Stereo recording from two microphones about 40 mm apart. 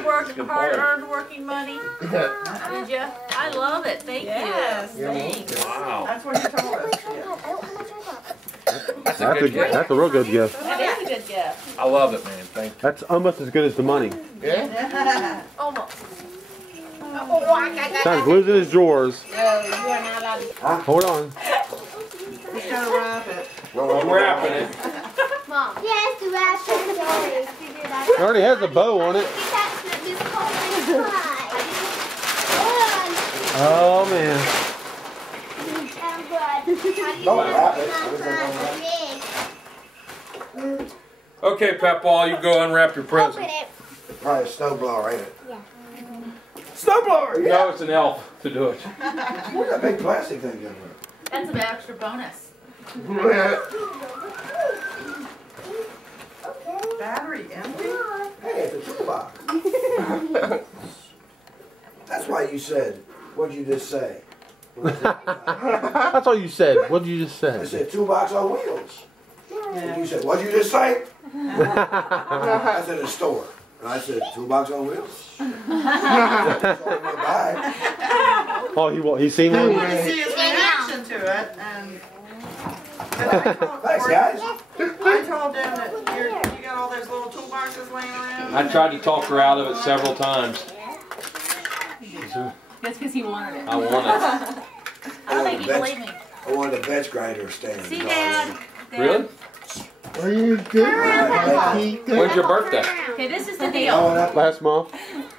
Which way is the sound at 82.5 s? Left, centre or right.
Centre.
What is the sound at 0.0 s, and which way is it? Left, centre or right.
Speech, centre.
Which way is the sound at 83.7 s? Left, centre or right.
Centre.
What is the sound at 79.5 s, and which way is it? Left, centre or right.
A woman's voice, centre.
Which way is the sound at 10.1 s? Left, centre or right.
Centre.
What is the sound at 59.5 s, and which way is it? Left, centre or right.
Speech, centre.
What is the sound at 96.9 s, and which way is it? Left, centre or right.
Speech, right.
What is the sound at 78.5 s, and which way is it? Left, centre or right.
Chicken, centre.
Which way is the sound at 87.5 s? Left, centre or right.
Centre.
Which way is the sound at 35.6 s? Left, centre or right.
Centre.